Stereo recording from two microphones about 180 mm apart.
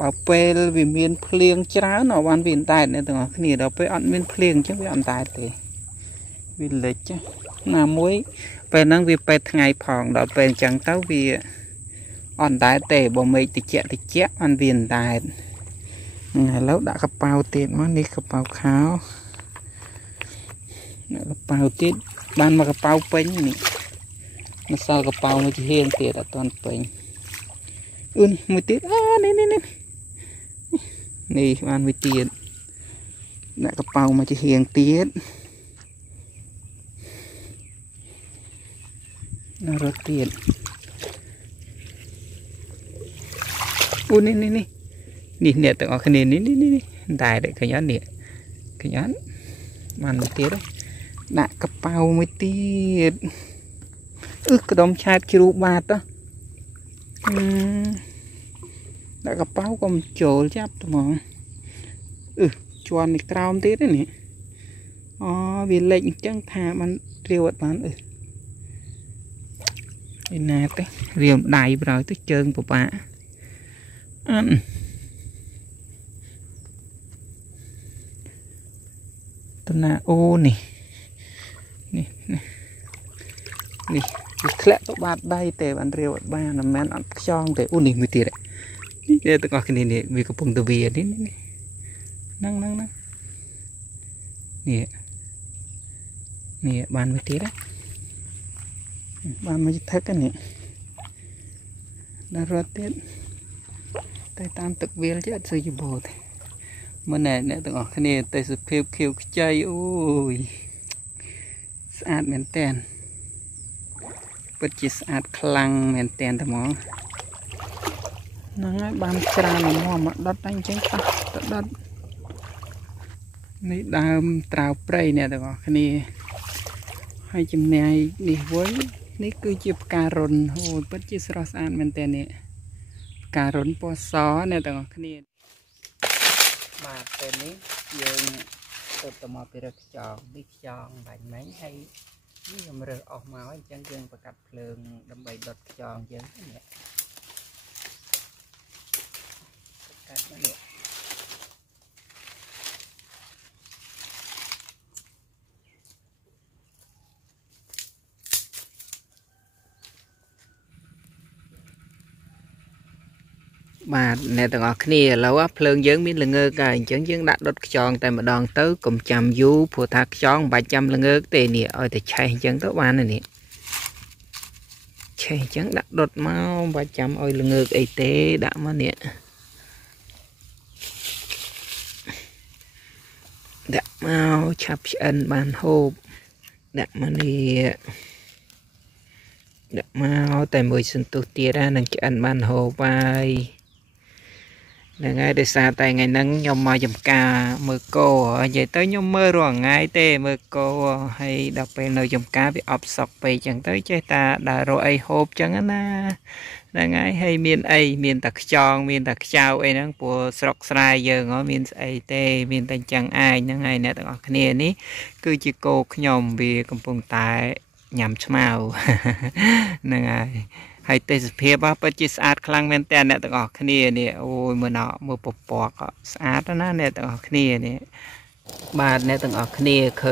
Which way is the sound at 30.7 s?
Centre (ahead or behind).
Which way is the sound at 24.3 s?
45° left (ahead or behind).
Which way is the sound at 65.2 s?
5° right (ahead or behind).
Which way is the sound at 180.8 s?
35° right (ahead or behind).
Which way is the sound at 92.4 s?
10° right (ahead or behind).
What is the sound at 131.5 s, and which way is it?
Speech, 10° right (ahead or behind).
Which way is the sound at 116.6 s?
5° left (ahead or behind).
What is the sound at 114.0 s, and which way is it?
Rowboat, 5° right (ahead or behind).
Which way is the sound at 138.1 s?
5° left (ahead or behind).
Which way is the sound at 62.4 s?
10° left (ahead or behind).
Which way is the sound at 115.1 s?
5° left (ahead or behind).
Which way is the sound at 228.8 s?
5° right (ahead or behind).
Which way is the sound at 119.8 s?
15° right (ahead or behind).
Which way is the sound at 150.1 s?
10° left (ahead or behind).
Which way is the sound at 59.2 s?
15° left (ahead or behind).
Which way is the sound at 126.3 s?
20° right (ahead or behind).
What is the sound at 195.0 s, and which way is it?
Speech, 5° right (ahead or behind).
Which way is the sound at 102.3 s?
5° right (ahead or behind).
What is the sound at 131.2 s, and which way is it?
Speech, 25° right (ahead or behind).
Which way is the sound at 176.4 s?
15° right (ahead or behind).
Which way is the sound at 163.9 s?
15° left (ahead or behind).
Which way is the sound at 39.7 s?
25° left (ahead or behind).